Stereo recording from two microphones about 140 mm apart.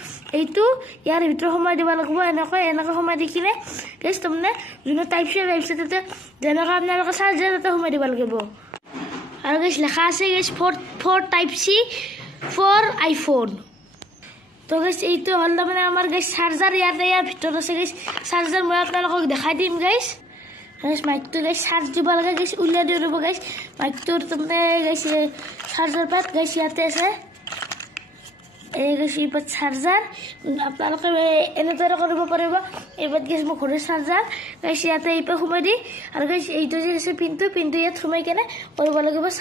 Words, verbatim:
এইটো ইয়াৰ ভিতৰত সময় দিব লাগিব এনেকৈ এনেকৈ সময় দি কিনে গাইছ তাৰমানে যোনটো টাইপ চি আহিছে তাতে যেনেকৈ আপোনালোকে চাৰ্জাৰ তাতে সময় দিব লাগিব আৰু গাইছ লেখা আছে গাইছ four four type C four iPhone তো গাইছ এইটো হ'ল তাৰমানে আমাৰ গাইছ চাৰ্জাৰ ইয়াতে ইয়াৰ ভিতৰত আছে গাইছ চাৰ্জাৰ মই আপোনালোকক দেখাই দিম গাইছ গাইছ মাইকটো গাইছ চাৰ্জ দিব লাগে গাইছ উলিয়াই দিব লাগিব গাইছ মাইকটোৰ তাৰমানে গাইছ চাৰ্জাৰ পাত গাইছ ইয়াতে আছে এই গাইছ এইবাৰ চাৰ্জাৰ আপোনালোকে এনেদৰে কৰিব পাৰিব এইবাৰ গাইছ মই ঘৰৰ চাৰ্জাৰ গাইছ ইয়াতে এইবাৰ সোমাই দি আৰু গাইছ এইটো যে আছে পিনটো পিনটো ইয়াত সোমাই কেনে কৰিব লাগিব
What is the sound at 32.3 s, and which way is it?
A woman's voice, 15° right (ahead or behind).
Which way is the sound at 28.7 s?
15° right (ahead or behind).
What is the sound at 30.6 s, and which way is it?
A woman's voice, 35° right (ahead or behind).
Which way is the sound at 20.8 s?
20° right (ahead or behind).